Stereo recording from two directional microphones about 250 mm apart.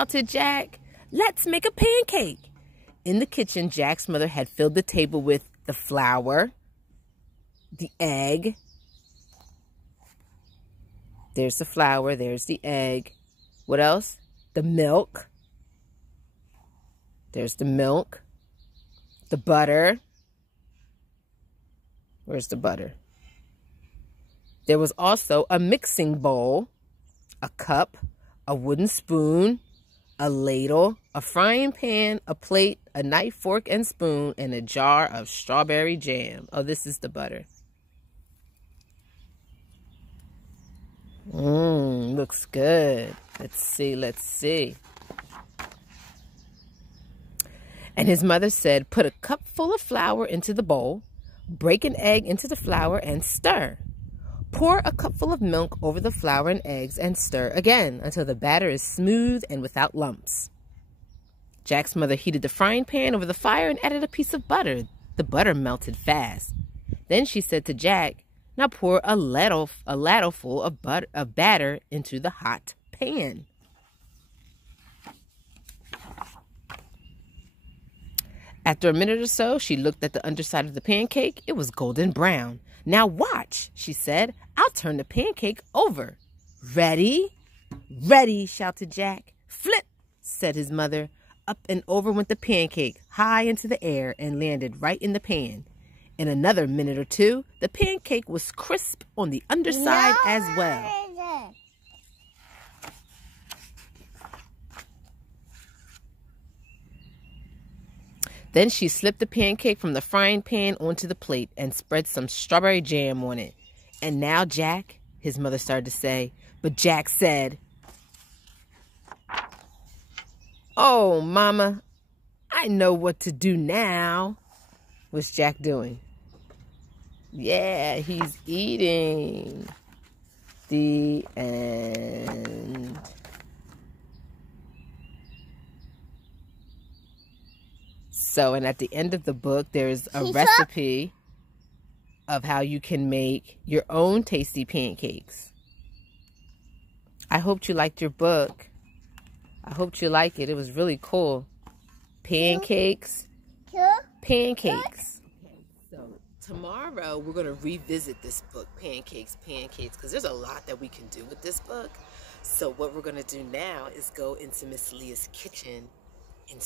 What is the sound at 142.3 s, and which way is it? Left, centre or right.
Speech, centre.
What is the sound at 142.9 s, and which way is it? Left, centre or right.
Speech, centre.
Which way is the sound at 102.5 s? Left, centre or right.
Centre.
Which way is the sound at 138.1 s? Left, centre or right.
Centre.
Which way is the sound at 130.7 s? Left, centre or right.
Centre.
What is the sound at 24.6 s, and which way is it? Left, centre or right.
Speech, centre.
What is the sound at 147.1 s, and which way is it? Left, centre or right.
Speech, centre.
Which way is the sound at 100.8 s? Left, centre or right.
Right.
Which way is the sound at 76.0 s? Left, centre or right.
Centre.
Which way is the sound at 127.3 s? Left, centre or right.
Centre.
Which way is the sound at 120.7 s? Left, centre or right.
Centre.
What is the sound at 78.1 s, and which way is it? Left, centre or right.
A woman's voice, centre.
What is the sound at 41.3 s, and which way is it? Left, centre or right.
Speech, centre.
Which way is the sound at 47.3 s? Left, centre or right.
Centre.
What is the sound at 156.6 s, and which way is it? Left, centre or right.
Speech, right.